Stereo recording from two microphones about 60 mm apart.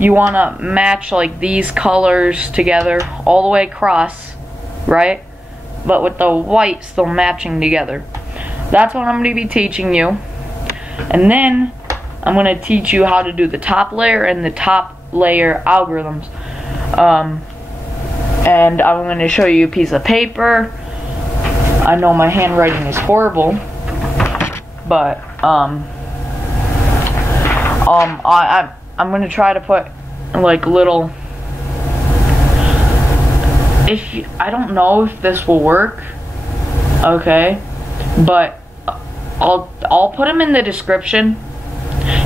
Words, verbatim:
you want to match like these colors together all the way across, right? But with the white still matching together. That's what I'm going to be teaching you. And then I'm going to teach you how to do the top layer and the top layer algorithms. Um, and I'm going to show you a piece of paper. I know my handwriting is horrible, but um, um, I, I, I'm going to try to put like little, if you, I don't know if this will work, okay, but I'll, I'll put them in the description.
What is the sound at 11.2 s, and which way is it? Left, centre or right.
Speech, right.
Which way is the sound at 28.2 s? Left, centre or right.
Centre.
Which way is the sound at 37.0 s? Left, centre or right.
Right.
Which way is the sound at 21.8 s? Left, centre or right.
Right.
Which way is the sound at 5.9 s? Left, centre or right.
Right.